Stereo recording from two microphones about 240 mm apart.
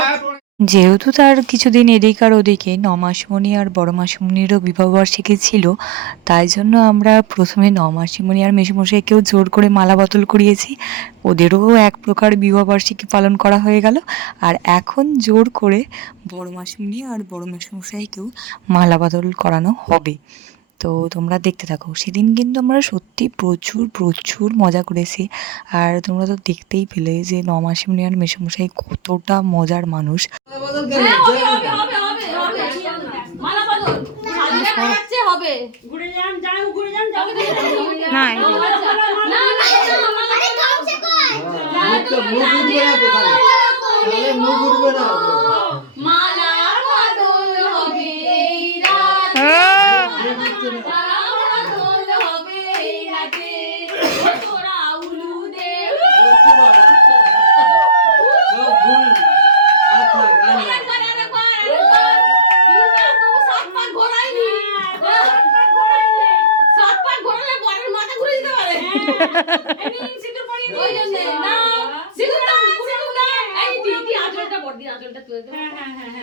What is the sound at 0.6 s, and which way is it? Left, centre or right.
Speech, right.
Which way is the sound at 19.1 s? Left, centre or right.
Right.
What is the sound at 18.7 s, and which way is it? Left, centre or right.
Speech, right.